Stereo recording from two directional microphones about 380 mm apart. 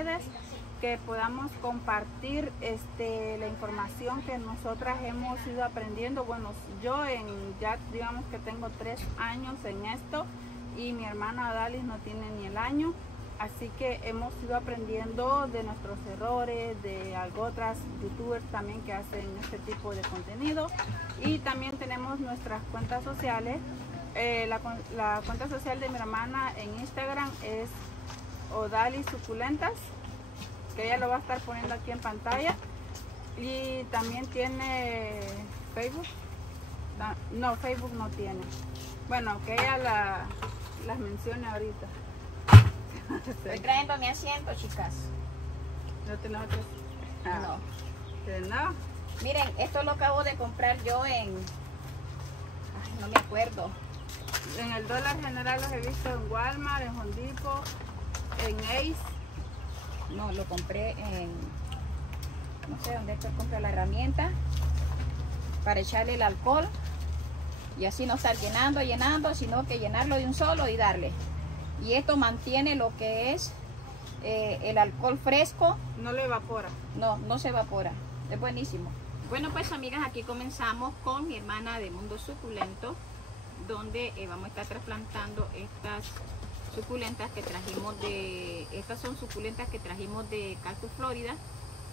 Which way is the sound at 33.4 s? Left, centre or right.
Centre.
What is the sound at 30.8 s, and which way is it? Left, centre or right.
Speech, centre.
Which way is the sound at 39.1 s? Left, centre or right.
Centre.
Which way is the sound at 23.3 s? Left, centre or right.
Centre.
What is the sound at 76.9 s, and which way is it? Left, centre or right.
A woman's voice, centre.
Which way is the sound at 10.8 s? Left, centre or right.
Centre.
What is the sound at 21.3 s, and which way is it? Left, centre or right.
Speech, centre.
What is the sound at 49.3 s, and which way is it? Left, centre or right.
Speech, centre.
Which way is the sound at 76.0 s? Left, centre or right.
Centre.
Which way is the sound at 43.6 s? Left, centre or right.
Centre.